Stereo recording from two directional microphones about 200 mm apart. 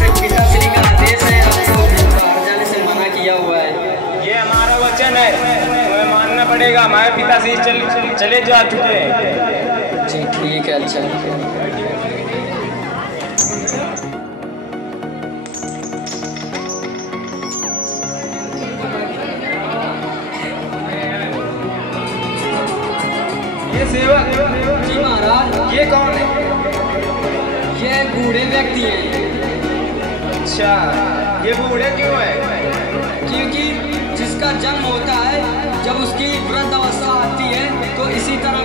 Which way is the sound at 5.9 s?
50° right (ahead or behind).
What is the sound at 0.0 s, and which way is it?
Music, centre (ahead or behind).